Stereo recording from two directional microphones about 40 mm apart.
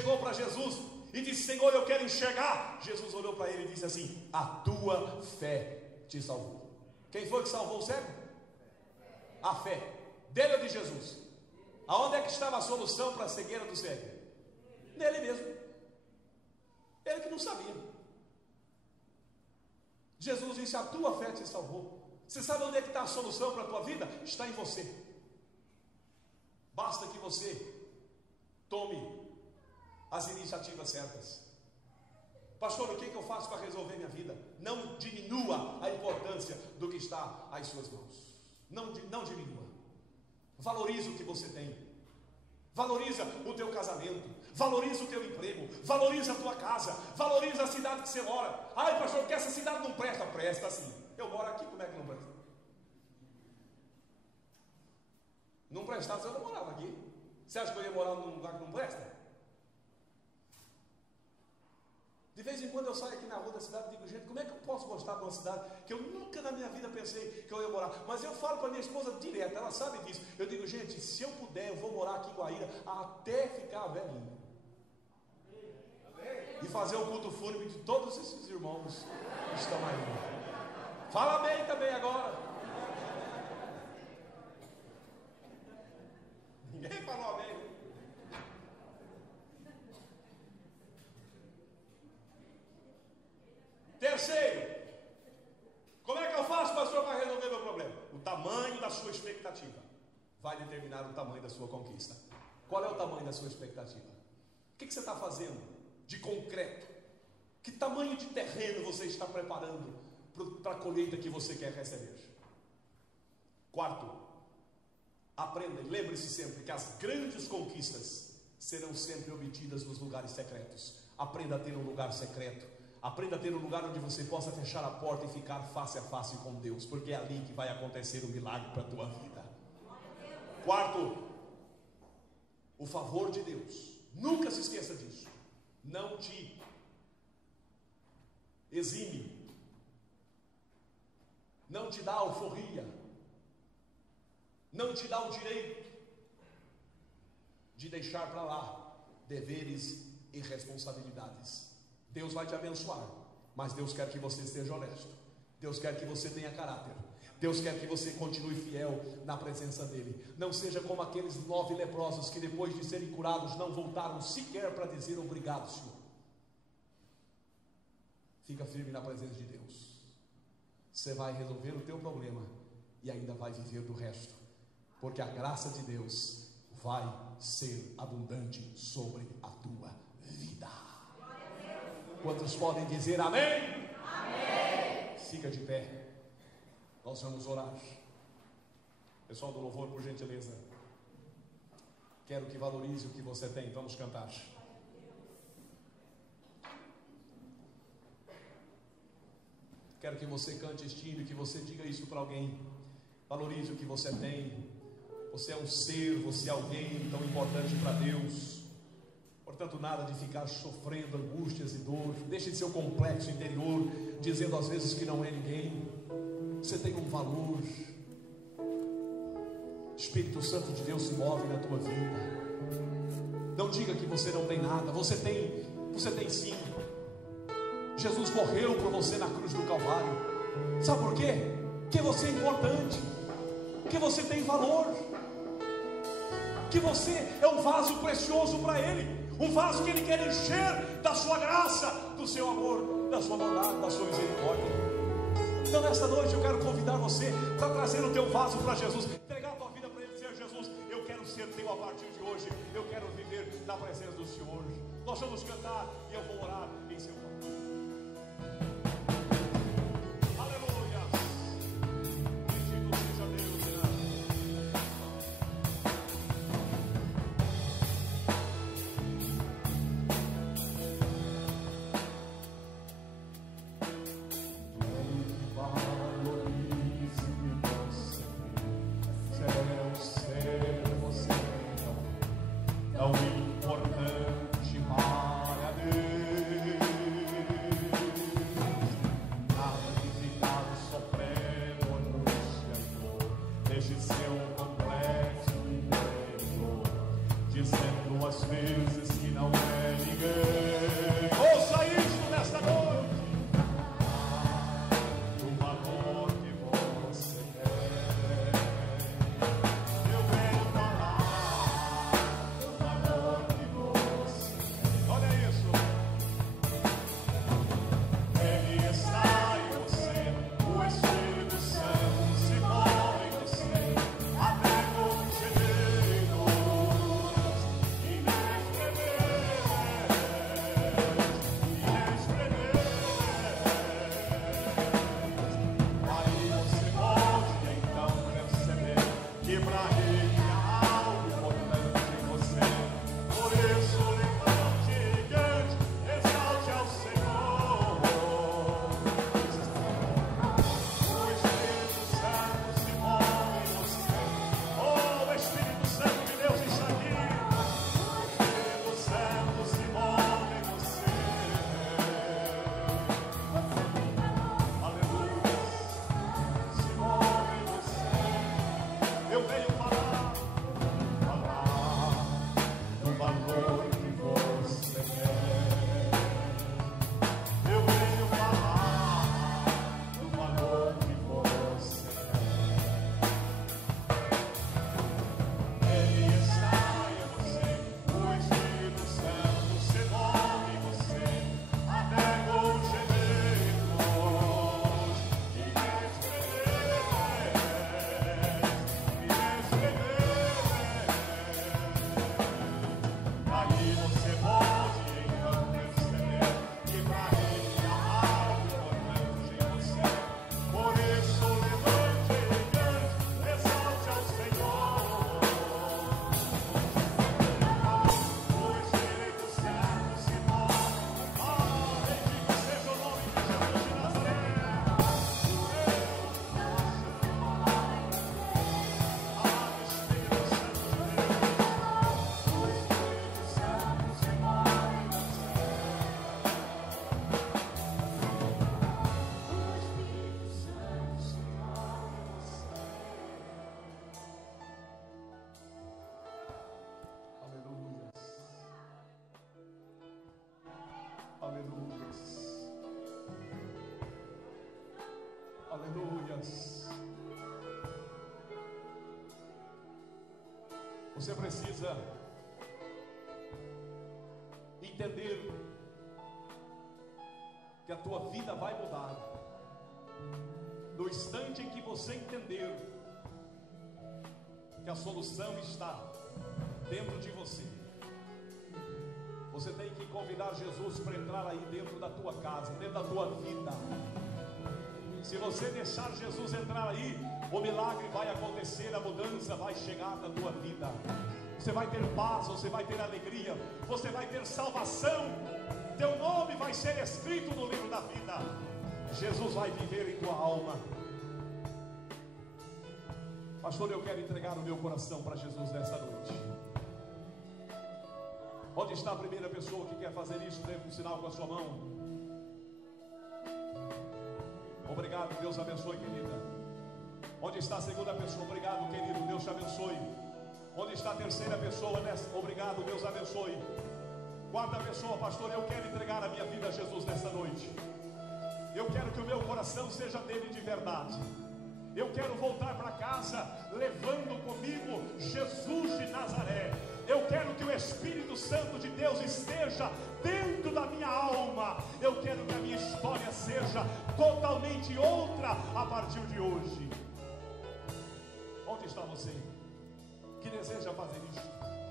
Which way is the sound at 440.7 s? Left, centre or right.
Left.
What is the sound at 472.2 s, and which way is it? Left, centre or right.
Music, left.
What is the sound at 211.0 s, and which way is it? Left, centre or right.
A man's voice, left.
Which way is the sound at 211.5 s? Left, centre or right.
Centre.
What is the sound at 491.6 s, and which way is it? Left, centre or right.
Speech, centre.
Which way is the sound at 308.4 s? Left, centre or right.
Left.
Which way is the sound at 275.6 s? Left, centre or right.
Left.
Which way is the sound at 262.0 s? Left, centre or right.
Left.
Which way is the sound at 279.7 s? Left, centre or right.
Centre.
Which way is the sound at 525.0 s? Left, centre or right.
Left.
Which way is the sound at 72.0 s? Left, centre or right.
Centre.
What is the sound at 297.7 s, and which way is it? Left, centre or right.
Music, left.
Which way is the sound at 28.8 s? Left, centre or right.
Left.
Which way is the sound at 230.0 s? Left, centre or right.
Left.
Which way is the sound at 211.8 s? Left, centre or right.
Left.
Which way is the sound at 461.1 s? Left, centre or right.
Centre.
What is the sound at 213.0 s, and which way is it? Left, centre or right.
A man's voice, centre.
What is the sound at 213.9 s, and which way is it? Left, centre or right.
A man's voice, centre.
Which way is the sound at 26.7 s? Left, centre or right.
Centre.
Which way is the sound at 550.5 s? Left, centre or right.
Centre.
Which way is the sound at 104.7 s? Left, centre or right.
Centre.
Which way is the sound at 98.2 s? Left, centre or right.
Centre.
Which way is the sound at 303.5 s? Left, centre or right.
Left.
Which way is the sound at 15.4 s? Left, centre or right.
Left.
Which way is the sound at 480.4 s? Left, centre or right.
Centre.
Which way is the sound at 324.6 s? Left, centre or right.
Left.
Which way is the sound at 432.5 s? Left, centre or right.
Left.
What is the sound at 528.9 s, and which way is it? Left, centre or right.
Speech, left.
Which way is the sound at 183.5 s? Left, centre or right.
Left.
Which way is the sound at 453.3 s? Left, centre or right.
Left.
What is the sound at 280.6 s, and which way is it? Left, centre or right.
Music, left.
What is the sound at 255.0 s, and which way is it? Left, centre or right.
Speech, centre.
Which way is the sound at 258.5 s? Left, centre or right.
Left.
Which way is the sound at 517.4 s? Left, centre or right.
Centre.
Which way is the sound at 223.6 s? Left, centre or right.
Centre.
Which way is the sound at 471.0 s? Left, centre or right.
Centre.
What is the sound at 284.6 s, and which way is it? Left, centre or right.
Music, centre.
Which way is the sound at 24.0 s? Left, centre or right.
Centre.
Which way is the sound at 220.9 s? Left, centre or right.
Centre.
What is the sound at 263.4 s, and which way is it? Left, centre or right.
Music, left.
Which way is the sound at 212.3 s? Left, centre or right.
Centre.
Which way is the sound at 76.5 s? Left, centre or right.
Centre.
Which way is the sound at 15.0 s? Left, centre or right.
Centre.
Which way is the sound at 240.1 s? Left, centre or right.
Centre.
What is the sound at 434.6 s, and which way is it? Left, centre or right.
Music, left.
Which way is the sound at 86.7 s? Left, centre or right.
Centre.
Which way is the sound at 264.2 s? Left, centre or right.
Left.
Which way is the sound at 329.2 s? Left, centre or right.
Left.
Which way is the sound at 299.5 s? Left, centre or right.
Left.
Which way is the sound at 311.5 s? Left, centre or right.
Left.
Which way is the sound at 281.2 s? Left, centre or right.
Left.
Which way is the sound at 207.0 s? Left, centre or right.
Left.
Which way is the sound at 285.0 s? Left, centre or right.
Left.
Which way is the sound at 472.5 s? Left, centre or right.
Centre.